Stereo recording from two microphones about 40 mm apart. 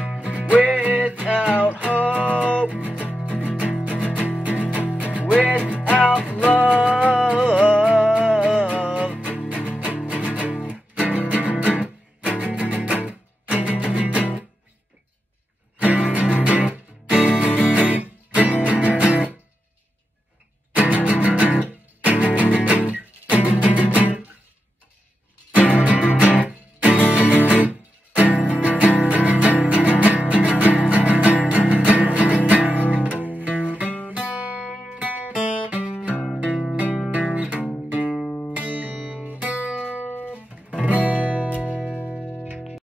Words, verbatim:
without hope, without love.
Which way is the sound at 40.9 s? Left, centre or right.
Right.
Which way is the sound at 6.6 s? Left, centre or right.
Right.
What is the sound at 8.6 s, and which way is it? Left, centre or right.
Music, right.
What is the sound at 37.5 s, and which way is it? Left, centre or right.
Music, left.